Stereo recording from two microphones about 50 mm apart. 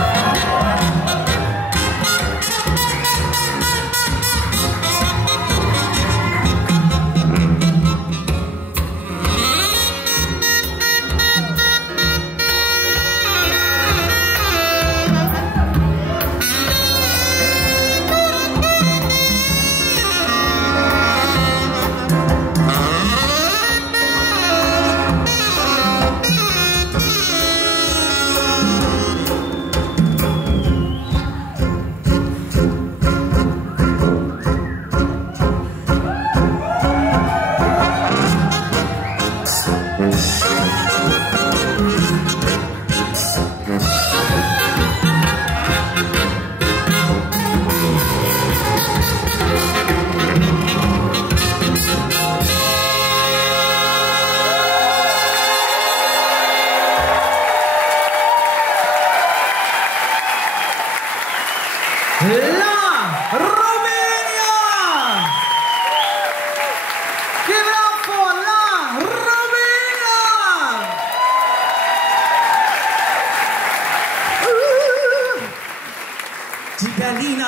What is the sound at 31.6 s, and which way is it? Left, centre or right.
Music, right.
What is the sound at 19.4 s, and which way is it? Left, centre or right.
Music, right.